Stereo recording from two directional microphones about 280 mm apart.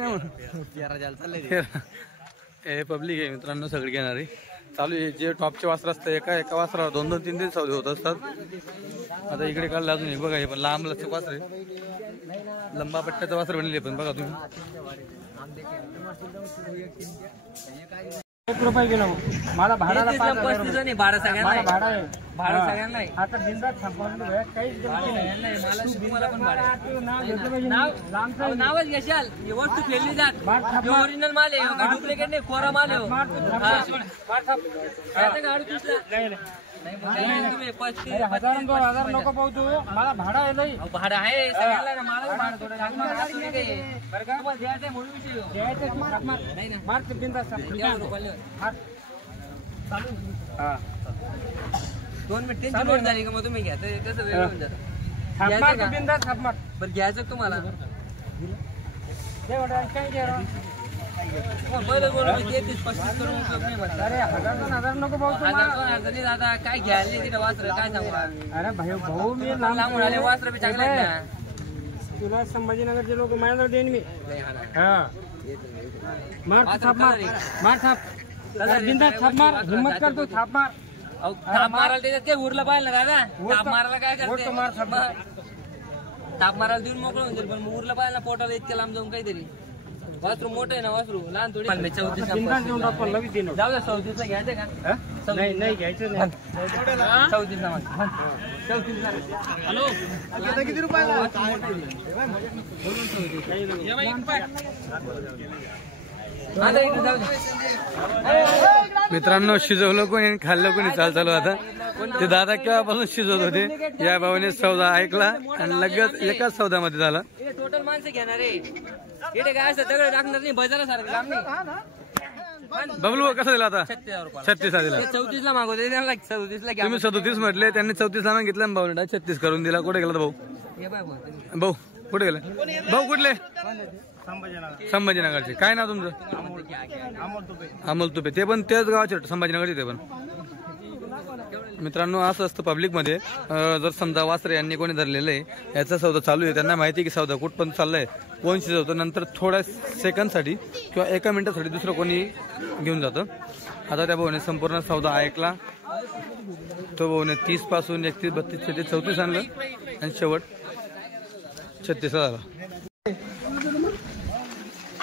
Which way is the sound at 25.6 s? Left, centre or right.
Right.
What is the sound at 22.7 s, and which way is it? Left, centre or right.
A man's voice, centre.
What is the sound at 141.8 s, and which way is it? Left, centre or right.
A man's voice, centre.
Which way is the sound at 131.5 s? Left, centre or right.
Centre.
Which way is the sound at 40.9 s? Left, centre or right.
Centre.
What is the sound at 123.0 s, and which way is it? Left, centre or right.
A man's voice, centre.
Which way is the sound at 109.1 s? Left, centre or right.
Centre.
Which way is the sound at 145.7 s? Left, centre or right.
Left.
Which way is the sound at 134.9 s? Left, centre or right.
Centre.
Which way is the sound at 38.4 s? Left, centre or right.
Right.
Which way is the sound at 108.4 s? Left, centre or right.
Right.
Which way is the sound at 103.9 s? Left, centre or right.
Centre.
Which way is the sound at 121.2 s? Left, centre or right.
Centre.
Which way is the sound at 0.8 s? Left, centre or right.
Right.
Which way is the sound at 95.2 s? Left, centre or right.
Centre.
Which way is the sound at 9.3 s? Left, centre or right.
Centre.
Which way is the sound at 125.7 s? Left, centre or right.
Centre.